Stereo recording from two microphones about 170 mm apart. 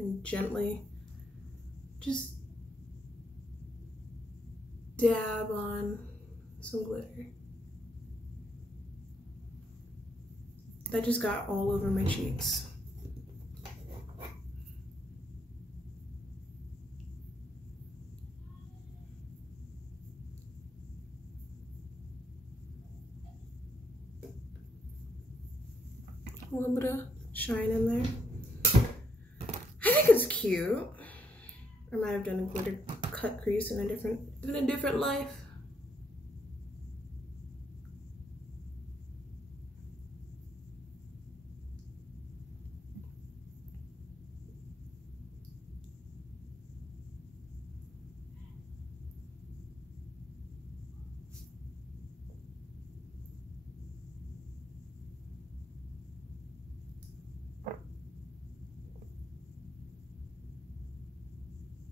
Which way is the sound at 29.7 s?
10° left (ahead or behind).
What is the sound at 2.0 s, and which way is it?
A woman's voice, 5° left (ahead or behind).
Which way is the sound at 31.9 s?
5° left (ahead or behind).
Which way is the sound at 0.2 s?
10° left (ahead or behind).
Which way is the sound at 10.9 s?
5° left (ahead or behind).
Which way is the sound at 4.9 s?
5° left (ahead or behind).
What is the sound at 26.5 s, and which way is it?
A woman's voice, 15° left (ahead or behind).